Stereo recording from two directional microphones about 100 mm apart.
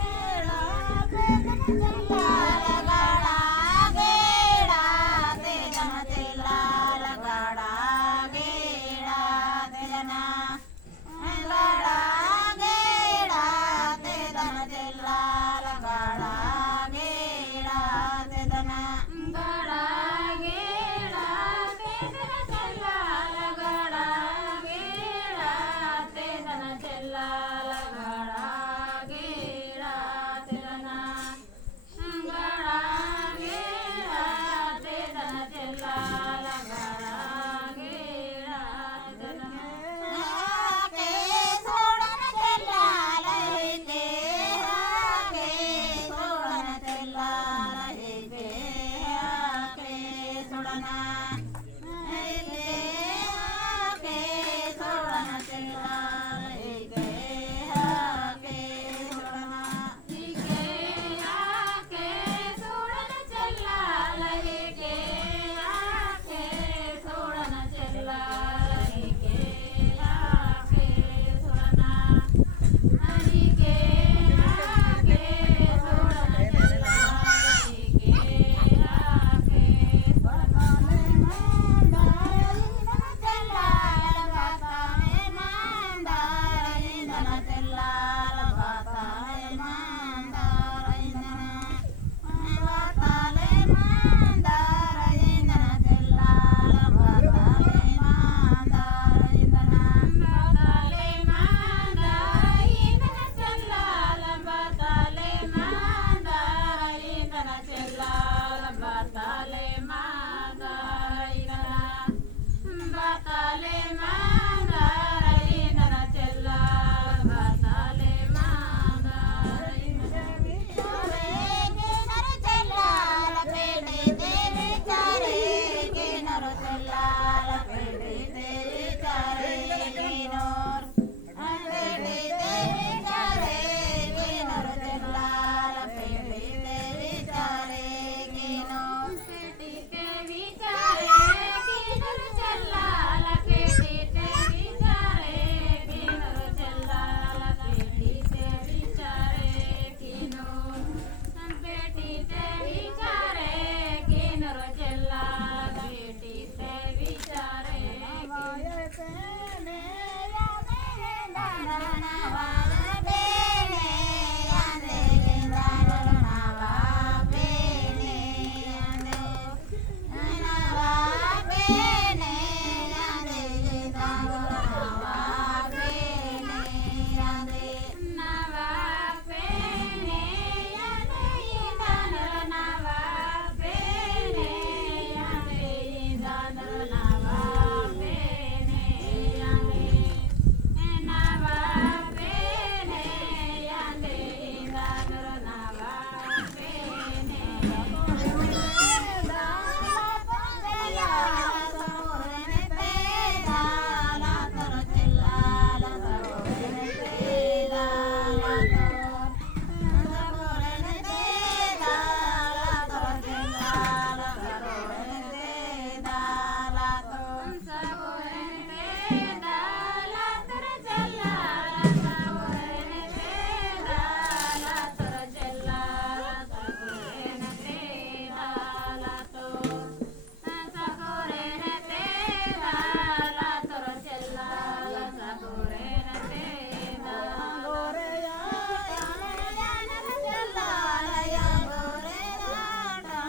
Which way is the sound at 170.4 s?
15° left (ahead or behind).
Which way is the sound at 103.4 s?
45° right (ahead or behind).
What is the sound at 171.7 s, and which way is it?
Child singing, 15° left (ahead or behind).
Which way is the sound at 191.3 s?
20° right (ahead or behind).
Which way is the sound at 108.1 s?
55° right (ahead or behind).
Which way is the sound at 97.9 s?
20° left (ahead or behind).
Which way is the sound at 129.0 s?
25° left (ahead or behind).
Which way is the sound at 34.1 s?
35° right (ahead or behind).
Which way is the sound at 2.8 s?
30° left (ahead or behind).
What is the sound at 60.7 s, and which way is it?
Music, 35° right (ahead or behind).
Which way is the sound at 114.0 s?
30° right (ahead or behind).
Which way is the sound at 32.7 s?
35° right (ahead or behind).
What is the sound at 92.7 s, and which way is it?
Child singing, 20° left (ahead or behind).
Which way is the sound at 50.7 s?
25° left (ahead or behind).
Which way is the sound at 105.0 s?
25° right (ahead or behind).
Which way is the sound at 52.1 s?
20° left (ahead or behind).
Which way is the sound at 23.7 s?
25° right (ahead or behind).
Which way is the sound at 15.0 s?
25° left (ahead or behind).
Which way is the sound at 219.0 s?
25° right (ahead or behind).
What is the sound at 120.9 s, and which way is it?
Child singing, 30° left (ahead or behind).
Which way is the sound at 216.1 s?
20° left (ahead or behind).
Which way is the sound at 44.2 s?
30° left (ahead or behind).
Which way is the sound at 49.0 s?
25° left (ahead or behind).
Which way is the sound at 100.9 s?
40° right (ahead or behind).